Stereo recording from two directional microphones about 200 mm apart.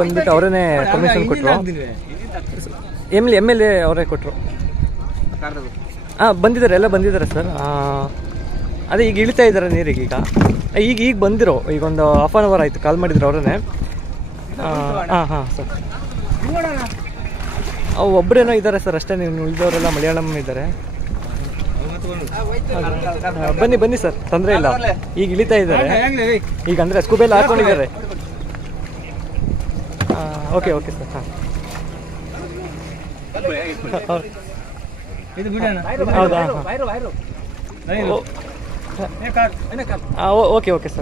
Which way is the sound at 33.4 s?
10° right (ahead or behind).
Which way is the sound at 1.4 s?
50° right (ahead or behind).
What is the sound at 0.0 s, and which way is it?
Speech, 5° right (ahead or behind).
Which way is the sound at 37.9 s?
55° right (ahead or behind).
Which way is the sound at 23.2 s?
Centre (ahead or behind).